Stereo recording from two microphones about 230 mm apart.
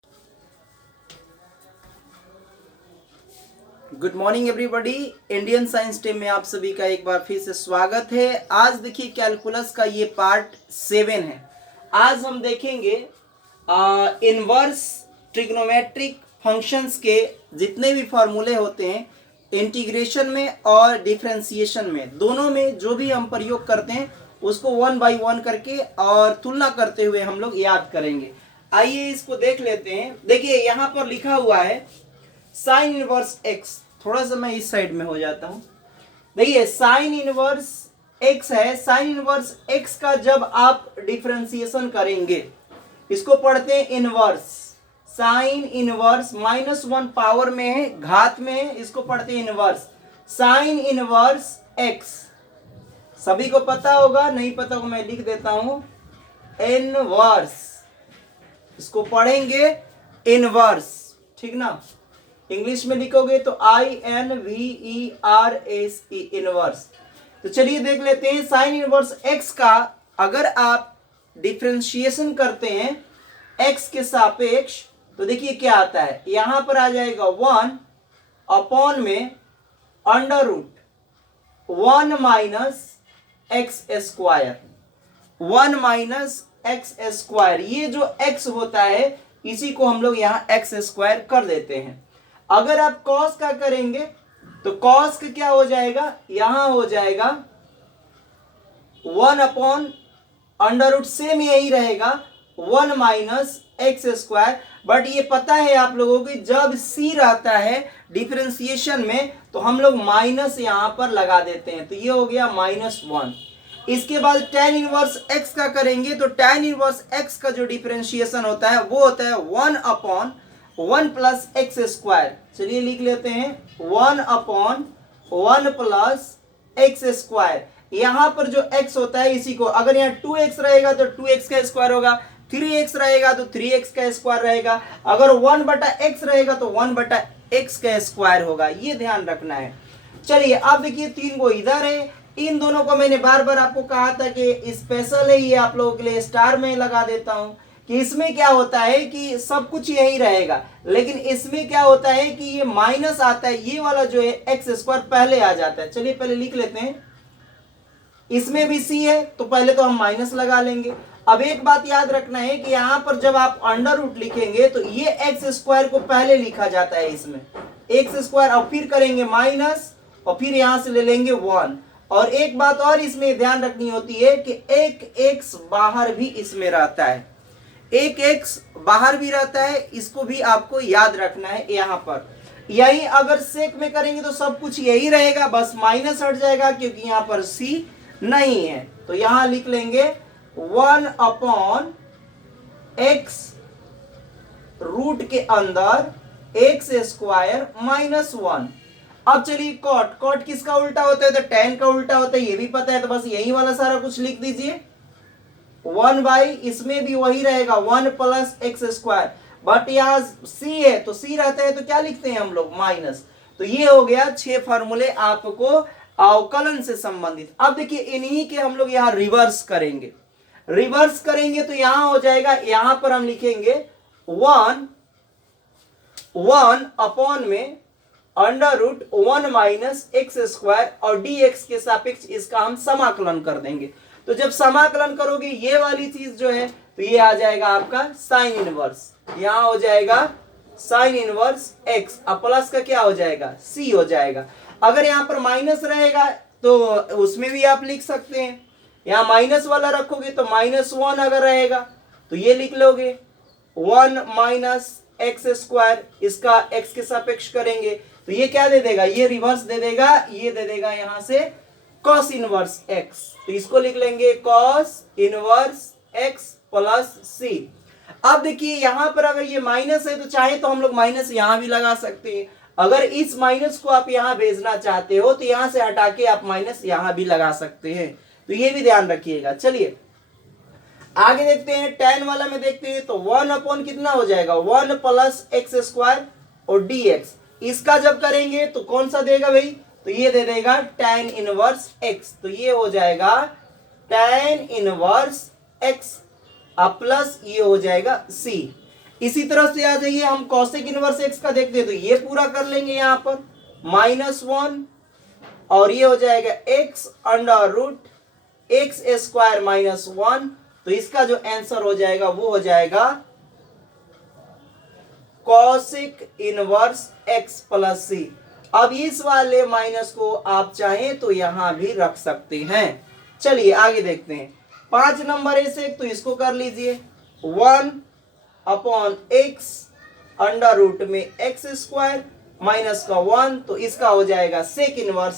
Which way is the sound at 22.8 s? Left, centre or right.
Left.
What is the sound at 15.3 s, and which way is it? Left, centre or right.
Speech, left.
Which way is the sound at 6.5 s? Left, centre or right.
Centre.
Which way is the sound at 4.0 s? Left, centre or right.
Centre.